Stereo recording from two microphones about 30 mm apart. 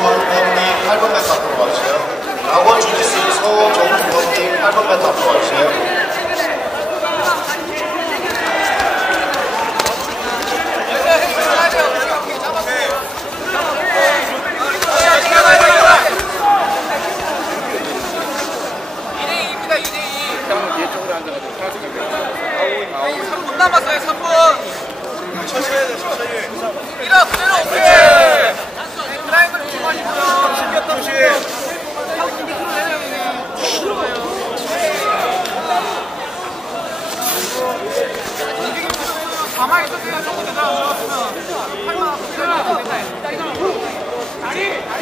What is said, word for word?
부원님 팔 번 매트 앞으로 와주세요. 낙원 주짓수 서정훈 부원님 팔 번 매트 앞으로 와주세요. 삼 분 남았어요. 삼 분. 천천히 해야 돼. 천천히. 밀어 그대로 오케이. 드라이브를 좀 많이 풀어. 신겼던 시. 가만히 있었어요. 조금 더 나와서. 팔만 원.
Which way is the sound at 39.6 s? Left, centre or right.
Right.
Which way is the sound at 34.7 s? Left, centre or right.
Centre.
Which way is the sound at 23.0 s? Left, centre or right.
Centre.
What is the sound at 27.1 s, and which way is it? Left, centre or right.
Speech, centre.